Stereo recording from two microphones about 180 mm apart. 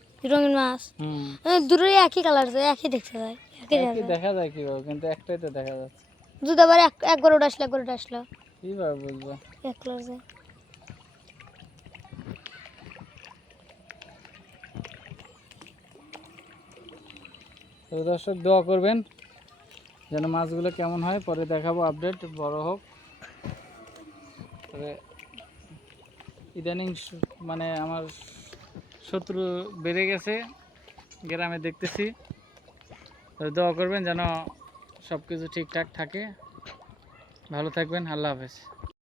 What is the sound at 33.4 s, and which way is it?
Speech, 15° right (ahead or behind).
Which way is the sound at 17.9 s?
35° left (ahead or behind).